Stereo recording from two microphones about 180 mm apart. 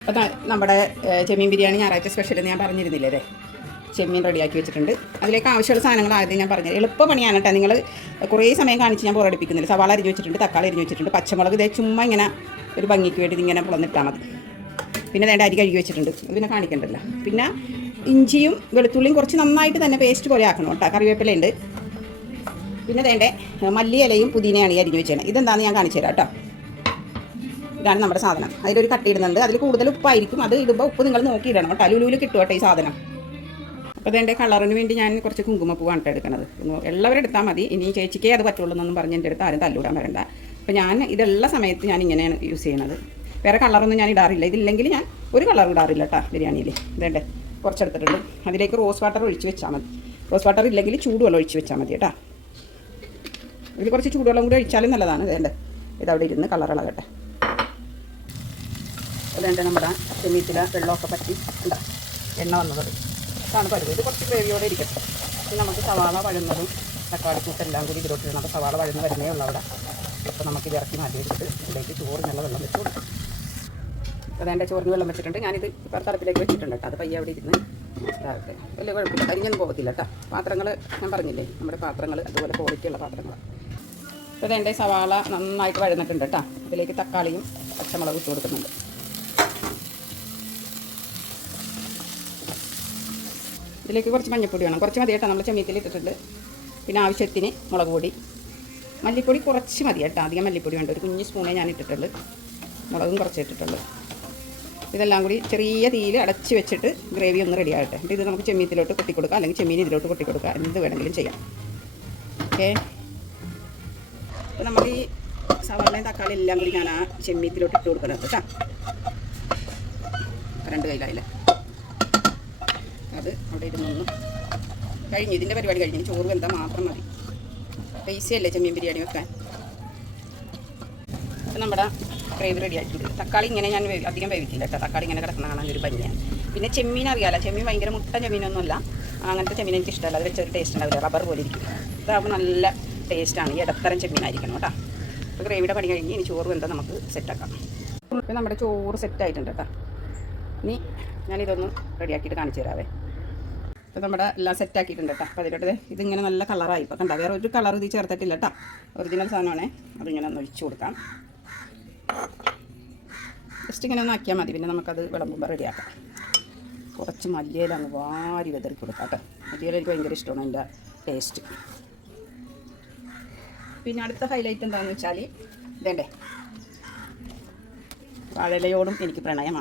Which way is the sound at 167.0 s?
40° left (ahead or behind).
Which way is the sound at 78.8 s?
20° left (ahead or behind).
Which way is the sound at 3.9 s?
25° left (ahead or behind).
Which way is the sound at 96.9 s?
40° left (ahead or behind).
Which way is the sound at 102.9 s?
45° left (ahead or behind).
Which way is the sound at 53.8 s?
45° left (ahead or behind).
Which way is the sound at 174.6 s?
40° left (ahead or behind).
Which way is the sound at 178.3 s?
40° left (ahead or behind).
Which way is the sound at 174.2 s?
20° left (ahead or behind).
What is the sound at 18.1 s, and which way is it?
A woman's voice, 35° left (ahead or behind).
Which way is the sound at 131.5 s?
Centre (ahead or behind).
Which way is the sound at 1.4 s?
45° left (ahead or behind).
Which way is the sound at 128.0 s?
45° left (ahead or behind).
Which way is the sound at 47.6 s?
30° left (ahead or behind).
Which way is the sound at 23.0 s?
55° left (ahead or behind).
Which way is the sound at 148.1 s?
15° left (ahead or behind).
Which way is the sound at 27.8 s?
25° left (ahead or behind).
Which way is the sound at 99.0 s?
60° left (ahead or behind).